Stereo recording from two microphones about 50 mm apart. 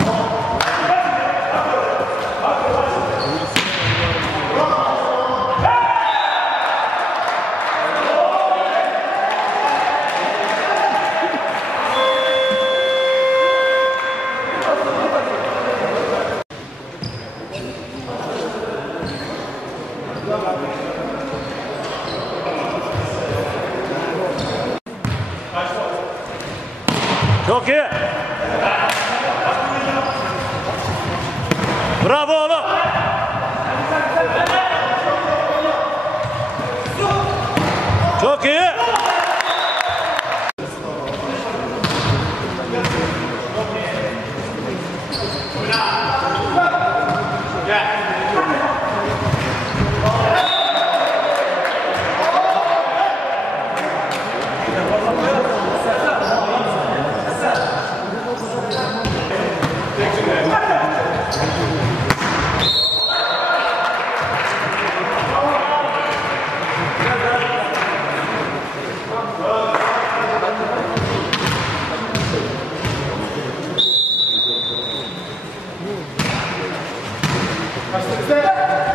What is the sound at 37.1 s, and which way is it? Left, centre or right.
Basketball bounce, centre.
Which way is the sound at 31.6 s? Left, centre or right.
Centre.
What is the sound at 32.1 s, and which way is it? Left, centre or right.
A man's voice, centre.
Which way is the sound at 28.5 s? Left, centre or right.
Centre.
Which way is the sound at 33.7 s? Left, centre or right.
Centre.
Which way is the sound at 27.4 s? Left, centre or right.
Centre.